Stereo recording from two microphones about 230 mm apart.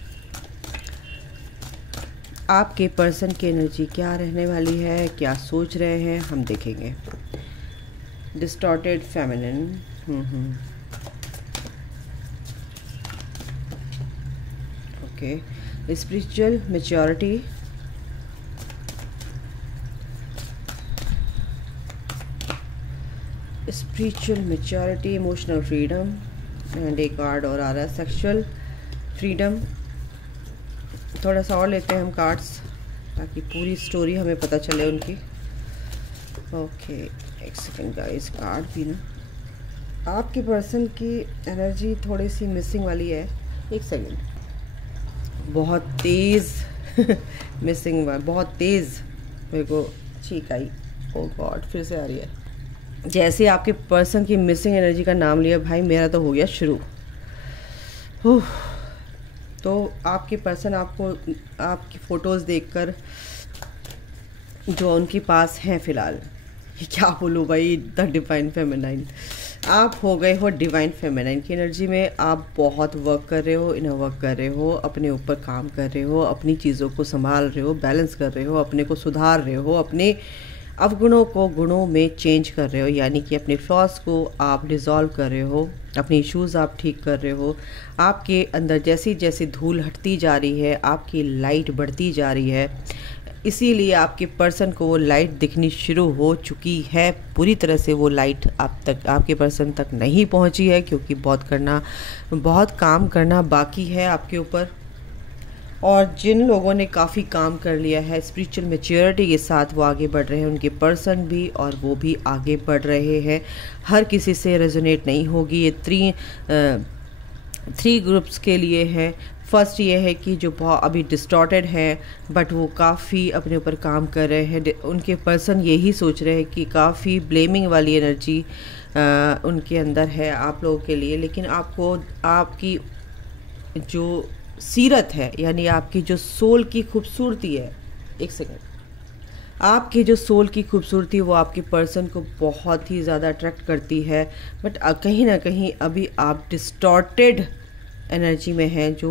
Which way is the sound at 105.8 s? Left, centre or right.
Left.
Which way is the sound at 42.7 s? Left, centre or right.
Left.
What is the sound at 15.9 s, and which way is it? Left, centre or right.
Speech, left.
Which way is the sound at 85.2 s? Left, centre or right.
Left.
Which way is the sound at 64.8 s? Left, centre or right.
Left.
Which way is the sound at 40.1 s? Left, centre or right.
Left.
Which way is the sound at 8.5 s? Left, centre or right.
Left.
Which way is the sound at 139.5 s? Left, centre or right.
Left.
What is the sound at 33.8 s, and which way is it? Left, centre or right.
Speech, left.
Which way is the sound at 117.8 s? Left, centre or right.
Left.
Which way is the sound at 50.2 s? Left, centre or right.
Left.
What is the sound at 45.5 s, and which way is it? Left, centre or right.
Speech, left.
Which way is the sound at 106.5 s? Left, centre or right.
Left.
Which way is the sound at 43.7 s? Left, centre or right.
Centre.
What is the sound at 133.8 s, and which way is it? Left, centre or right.
Speech, left.